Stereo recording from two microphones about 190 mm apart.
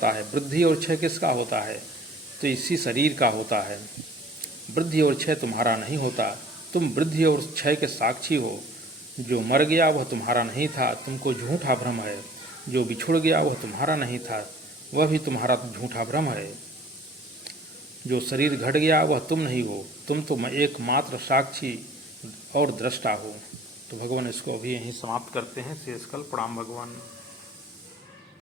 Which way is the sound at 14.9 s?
55° right (ahead or behind).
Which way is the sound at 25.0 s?
15° right (ahead or behind).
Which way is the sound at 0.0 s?
50° right (ahead or behind).